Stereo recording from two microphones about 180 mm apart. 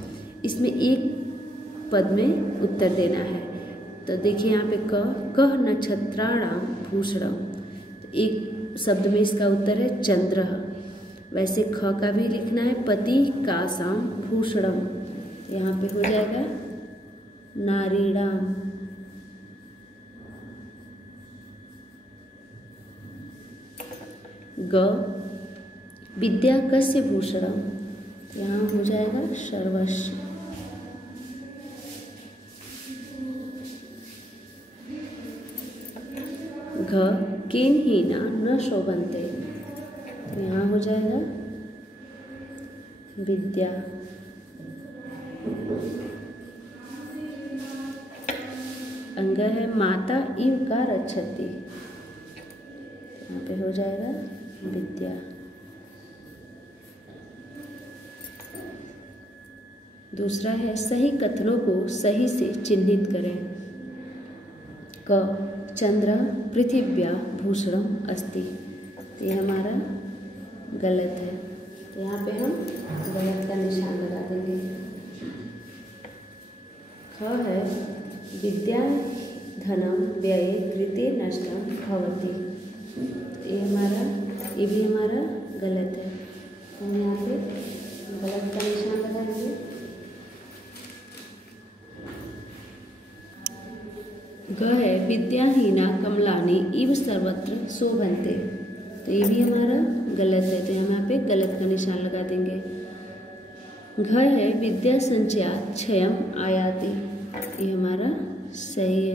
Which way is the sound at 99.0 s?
45° left (ahead or behind).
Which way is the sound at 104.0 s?
40° left (ahead or behind).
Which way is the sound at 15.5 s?
40° left (ahead or behind).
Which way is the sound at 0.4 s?
25° left (ahead or behind).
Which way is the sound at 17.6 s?
40° left (ahead or behind).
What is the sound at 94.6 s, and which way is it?
A woman's voice, 40° left (ahead or behind).